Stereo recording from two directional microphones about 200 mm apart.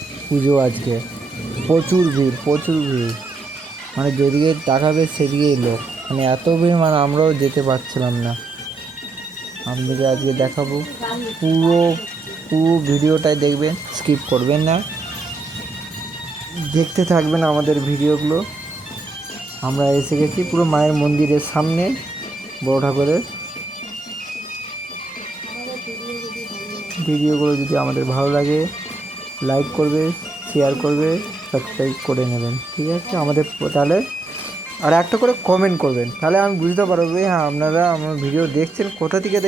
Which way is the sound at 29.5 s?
Centre (ahead or behind).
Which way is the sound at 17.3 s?
Centre (ahead or behind).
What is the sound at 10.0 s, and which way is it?
Speech, 20° right (ahead or behind).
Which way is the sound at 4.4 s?
25° right (ahead or behind).